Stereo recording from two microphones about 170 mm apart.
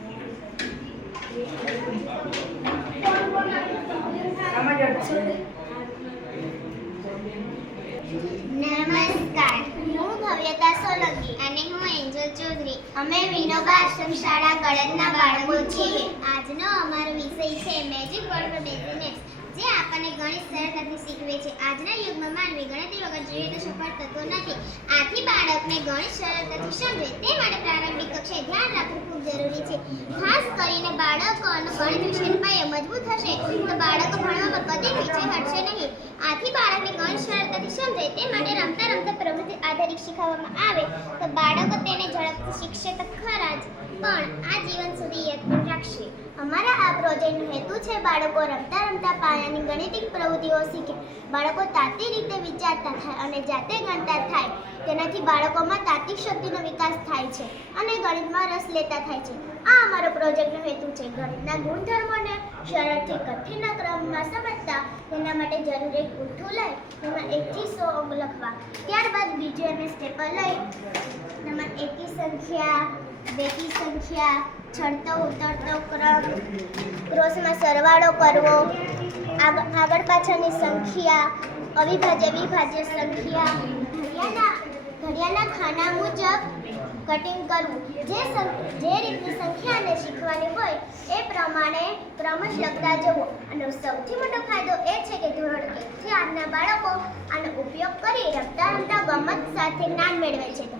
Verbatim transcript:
નમસ્કાર, હું ભવ્યતા સોલંકી અને હું એન્જલ ચૌધરી. અમે વિનોબા આશ્રમ શાળા ગળતના બાળકો છીએ. આજનો અમારો વિષય છે મેજિક વર્ડ ફોર બિઝનેસ, જે આપણને ગણિત સરળતાથી શીખવે છે. આજના યુગમાં માનવી ગણતરી વગર જોઈએ તો સફળ થતો નથી. આથી બાળકને ગણિત સરળતાથી સમજે તે માટે પ્રારંભિક કક્ષાએ ધ્યાન રાખવું ખૂબ જરૂરી છે. ખાસ કરીને બાળકોનો ગણિત વિષયનો પાયો મજબૂત હશે તો બાળકો ભણવામાં કદી પીછે હટશે નહીં. આથી બાળકને ગણિત સરળતાથી સમજે તે માટે રમતા રમતા પ્રવૃત્તિ આધારિત શીખવવામાં આવે તો બાળકો તેને ઝડપથી શીખશે તો ખરા જ, પણ આ જીવન સુધી યાદ પણ રાખશે. અમારા આ પ્રોજેક્ટનો હેતુ છે બાળકો રમતા રમતા પાયાની ગણિતિક પ્રવૃત્તિઓ શીખે, બાળકો તાર્કિક રીતે વિચારતા થાય અને જાતે ગણતા થાય. તેનાથી બાળકોમાં તાર્કિક શક્તિનો વિકાસ થાય છે અને ગણિતમાં રસ લેતા થાય છે. આ અમારો પ્રોજેક્ટનો હેતુ છે. ગણિતના ગુણધર્મોને સરળથી કઠિન ક્રમમાં સમજતા તેના માટે જરૂરી એક પુઠ્ઠું લઈ તેમાં એકથી સો અંક લખવા, ત્યારબાદ બીજું એને સ્ટેપર લઈ તેમાં એકી સંખ્યા, બેકી સંખ્યા, ચડતો ઉતરતો ક્રમ, ક્રોસમાં સરવાળો કરવો, આગળ પાછળની સંખ્યા, અવિભાજ્ય વિભાજ્ય સંખ્યા, ઘડિયાળના ઘડિયાળના ખાના મુજબ કટિંગ કરવું. જે જે રીતની સંખ્યાને શીખવાની હોય એ પ્રમાણે ક્રમશ લખતા જવો. અને સૌથી મોટો ફાયદો એ છે કે ધોરણ એકથી આઠના બાળકો આનો ઉપયોગ કરી રમતા રમતા ગમત સાથે જ્ઞાન મેળવે છે.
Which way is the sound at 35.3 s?
10° right (ahead or behind).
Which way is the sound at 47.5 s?
5° left (ahead or behind).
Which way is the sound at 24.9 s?
40° right (ahead or behind).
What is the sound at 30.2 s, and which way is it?
A child's voice, 10° right (ahead or behind).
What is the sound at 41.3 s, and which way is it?
A woman's voice, 5° right (ahead or behind).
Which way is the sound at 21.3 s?
40° right (ahead or behind).